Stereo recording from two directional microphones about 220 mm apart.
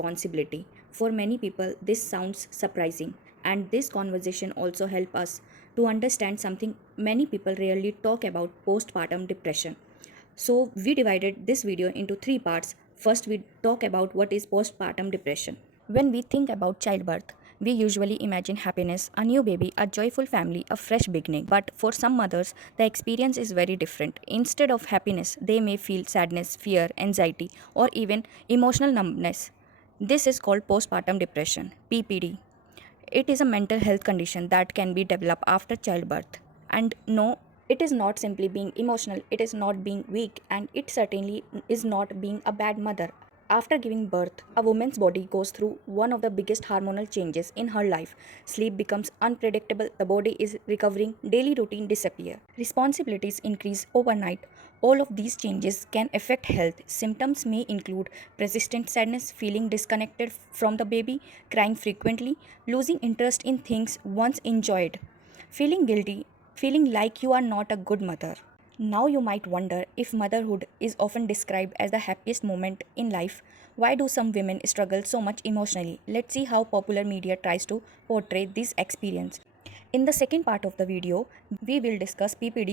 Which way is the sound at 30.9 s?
60° right (ahead or behind).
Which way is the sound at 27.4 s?
40° right (ahead or behind).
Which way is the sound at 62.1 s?
35° right (ahead or behind).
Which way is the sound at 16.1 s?
60° right (ahead or behind).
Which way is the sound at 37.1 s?
40° right (ahead or behind).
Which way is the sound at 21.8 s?
40° right (ahead or behind).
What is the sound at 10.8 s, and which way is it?
A woman's voice, 40° right (ahead or behind).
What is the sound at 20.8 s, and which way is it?
A woman's voice, 65° right (ahead or behind).